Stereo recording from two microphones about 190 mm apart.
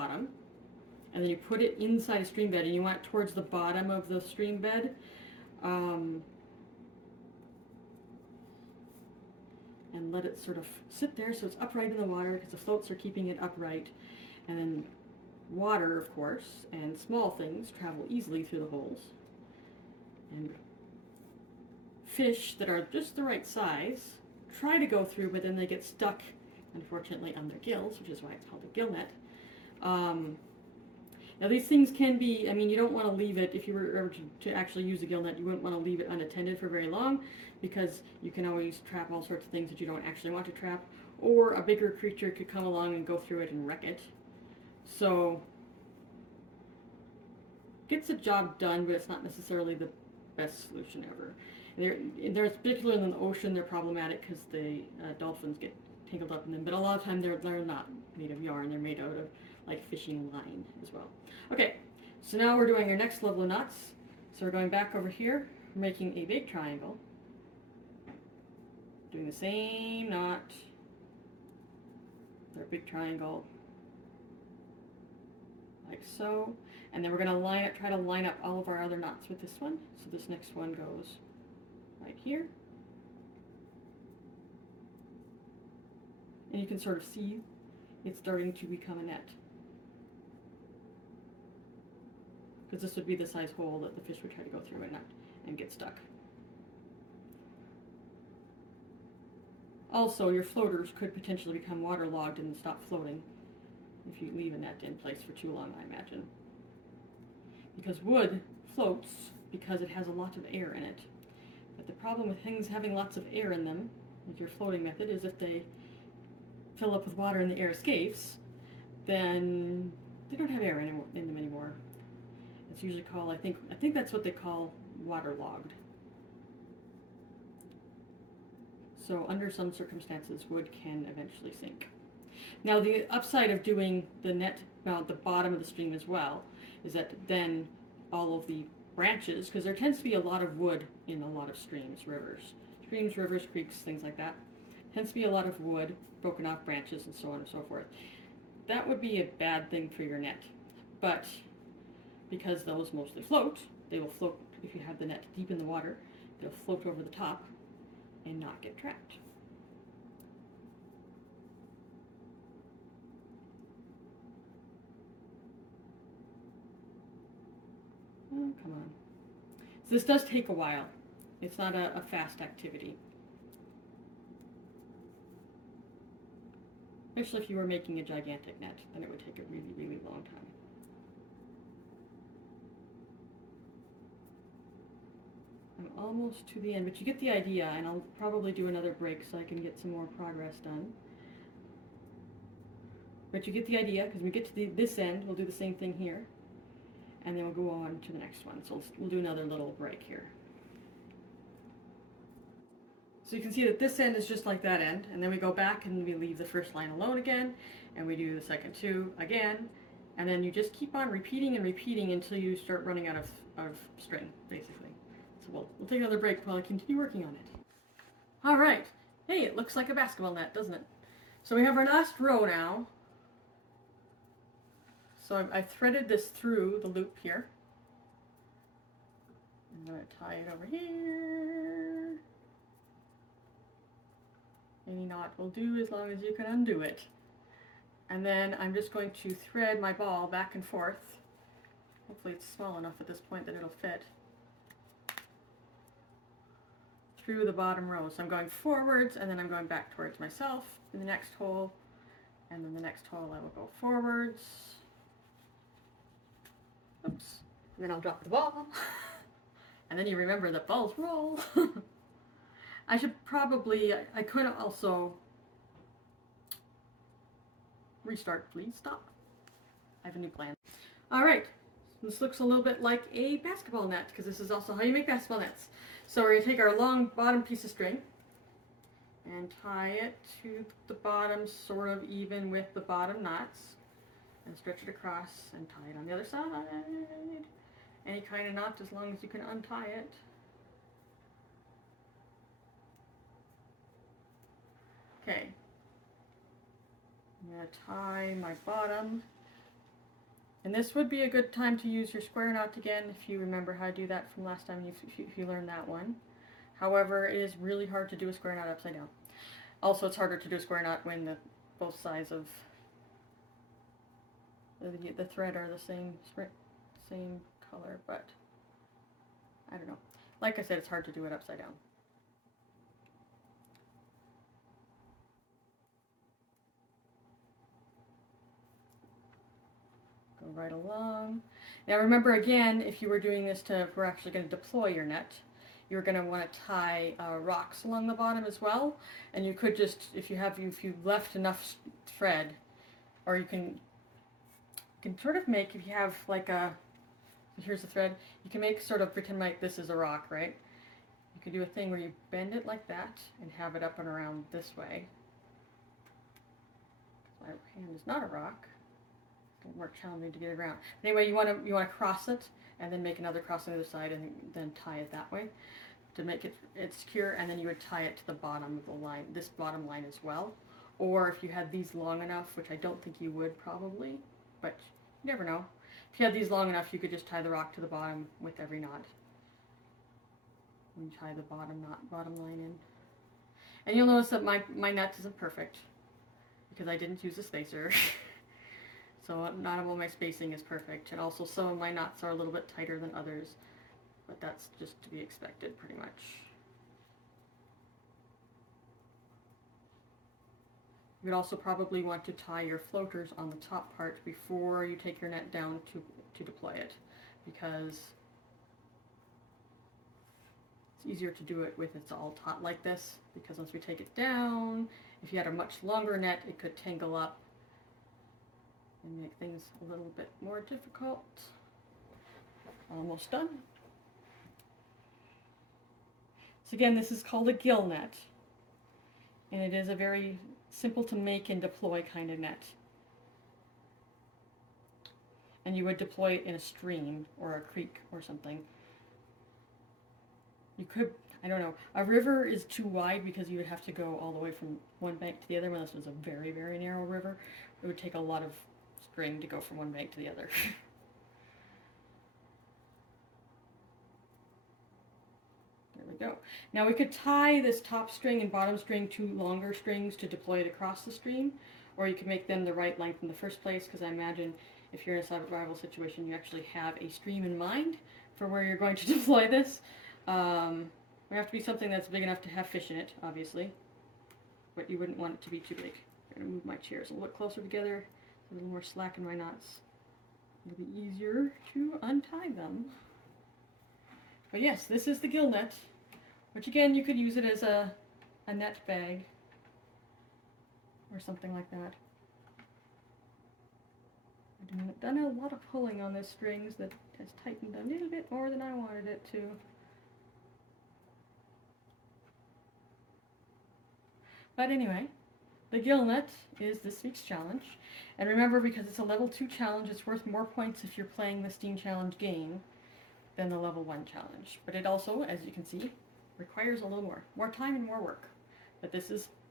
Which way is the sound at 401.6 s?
20° left (ahead or behind).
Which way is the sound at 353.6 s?
25° left (ahead or behind).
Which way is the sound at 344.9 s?
20° left (ahead or behind).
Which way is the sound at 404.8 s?
20° left (ahead or behind).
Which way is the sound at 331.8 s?
25° left (ahead or behind).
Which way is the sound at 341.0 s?
20° left (ahead or behind).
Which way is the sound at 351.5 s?
20° left (ahead or behind).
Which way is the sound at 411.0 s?
20° left (ahead or behind).